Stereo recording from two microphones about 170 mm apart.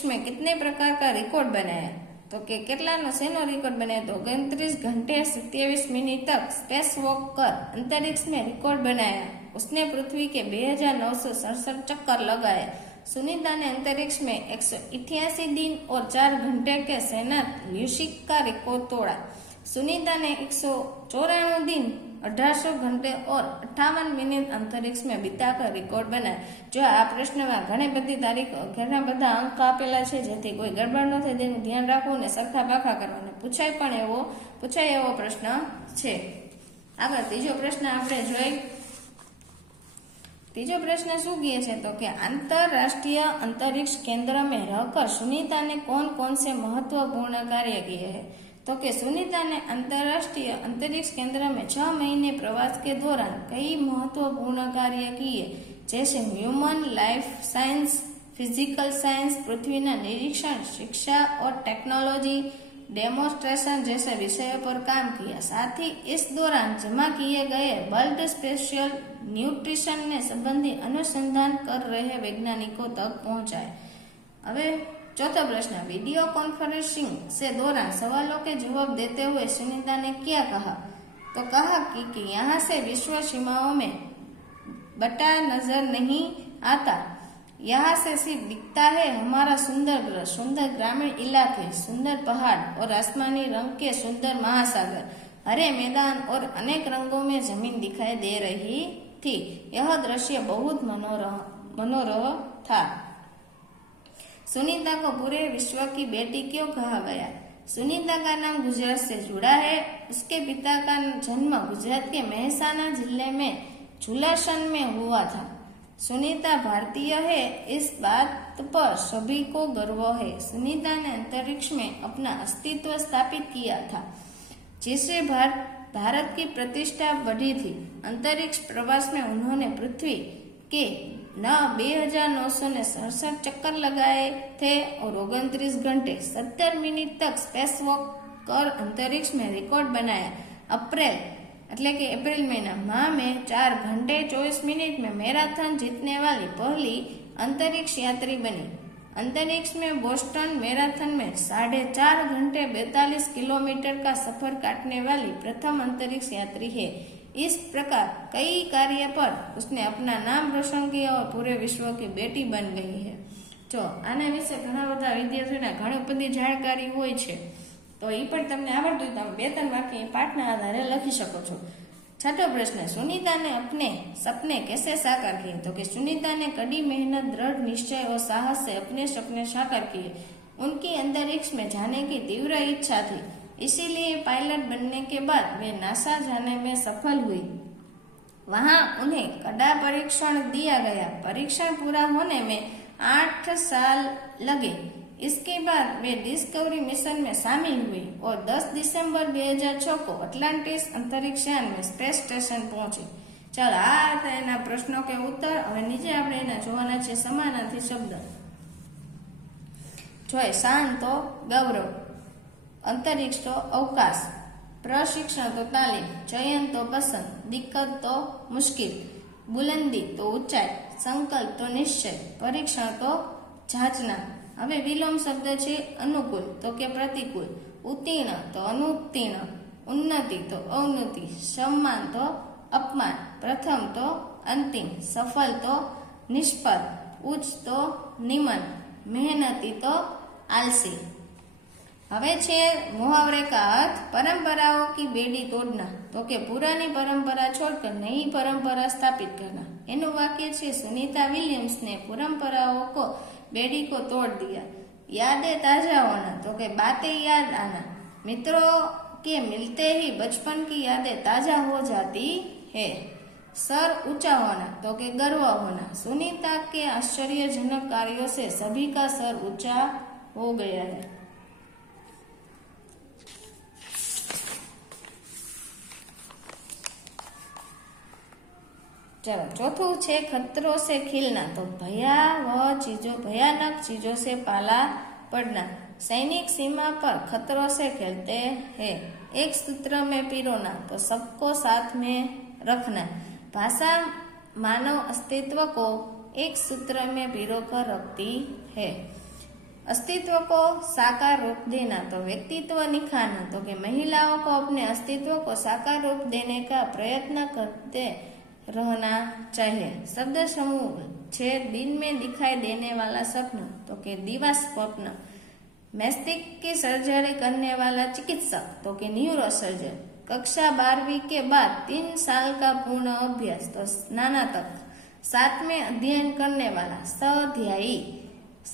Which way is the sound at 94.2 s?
45° right (ahead or behind).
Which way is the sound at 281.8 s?
40° right (ahead or behind).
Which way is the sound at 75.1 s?
50° right (ahead or behind).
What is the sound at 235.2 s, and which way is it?
A woman's voice, 45° right (ahead or behind).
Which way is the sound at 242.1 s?
45° right (ahead or behind).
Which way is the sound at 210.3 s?
45° right (ahead or behind).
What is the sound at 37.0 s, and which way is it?
A woman's voice, 45° right (ahead or behind).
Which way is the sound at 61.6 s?
45° right (ahead or behind).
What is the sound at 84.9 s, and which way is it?
A woman's voice, 50° right (ahead or behind).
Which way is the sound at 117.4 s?
45° right (ahead or behind).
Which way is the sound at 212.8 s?
45° right (ahead or behind).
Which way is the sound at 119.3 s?
45° right (ahead or behind).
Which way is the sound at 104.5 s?
50° right (ahead or behind).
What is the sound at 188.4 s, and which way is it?
A woman's voice, 50° right (ahead or behind).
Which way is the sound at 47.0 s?
45° right (ahead or behind).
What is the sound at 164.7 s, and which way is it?
A woman's voice, 45° right (ahead or behind).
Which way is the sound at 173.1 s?
40° right (ahead or behind).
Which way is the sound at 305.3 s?
45° right (ahead or behind).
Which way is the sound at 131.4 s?
50° right (ahead or behind).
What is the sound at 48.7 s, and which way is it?
A woman's voice, 45° right (ahead or behind).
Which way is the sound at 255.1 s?
45° right (ahead or behind).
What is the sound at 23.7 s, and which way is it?
A woman's voice, 45° right (ahead or behind).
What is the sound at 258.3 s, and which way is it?
A woman's voice, 45° right (ahead or behind).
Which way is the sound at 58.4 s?
45° right (ahead or behind).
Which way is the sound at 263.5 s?
45° right (ahead or behind).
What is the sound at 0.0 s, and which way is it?
A woman's voice, 45° right (ahead or behind).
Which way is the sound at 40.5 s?
45° right (ahead or behind).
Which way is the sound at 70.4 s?
45° right (ahead or behind).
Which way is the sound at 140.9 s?
50° right (ahead or behind).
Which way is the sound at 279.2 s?
35° right (ahead or behind).